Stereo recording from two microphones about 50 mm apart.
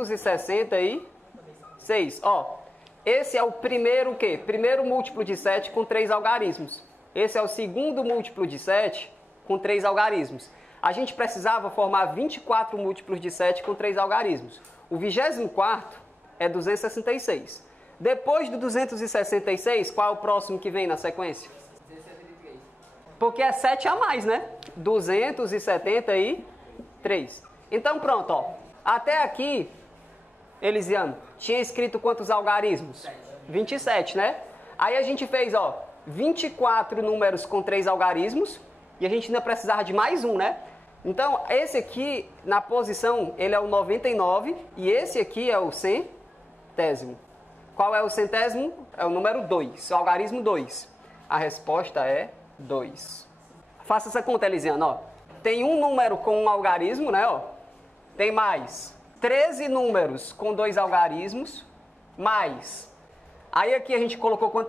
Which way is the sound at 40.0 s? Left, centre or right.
Centre.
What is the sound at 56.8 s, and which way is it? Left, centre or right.
A woman's voice, left.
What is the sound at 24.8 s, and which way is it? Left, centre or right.
Speech, left.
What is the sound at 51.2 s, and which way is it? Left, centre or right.
A man's voice, left.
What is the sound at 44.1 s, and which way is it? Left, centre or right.
A woman's voice, left.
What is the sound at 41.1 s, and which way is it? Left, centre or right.
A woman's voice, left.